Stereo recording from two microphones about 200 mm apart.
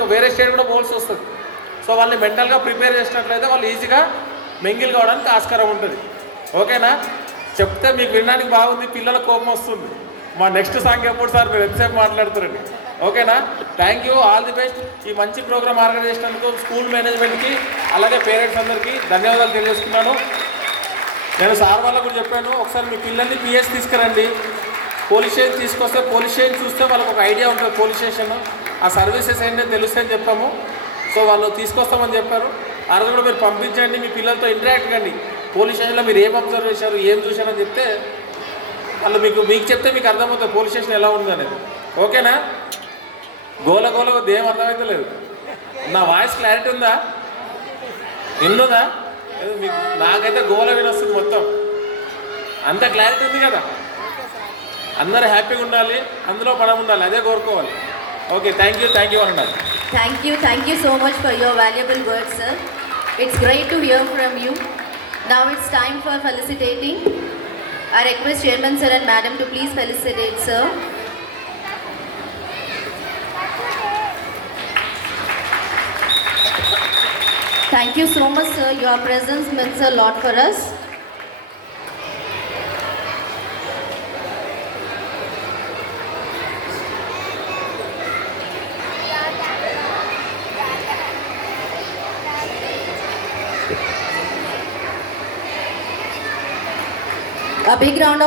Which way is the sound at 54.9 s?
45° right (ahead or behind).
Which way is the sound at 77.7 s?
50° right (ahead or behind).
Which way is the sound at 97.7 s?
45° right (ahead or behind).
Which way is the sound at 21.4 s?
45° right (ahead or behind).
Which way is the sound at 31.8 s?
50° right (ahead or behind).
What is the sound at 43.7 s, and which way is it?
A man's voice, 45° right (ahead or behind).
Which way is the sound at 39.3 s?
50° right (ahead or behind).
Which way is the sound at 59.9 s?
45° right (ahead or behind).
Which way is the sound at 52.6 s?
45° right (ahead or behind).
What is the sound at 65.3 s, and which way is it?
A woman's voice, 45° right (ahead or behind).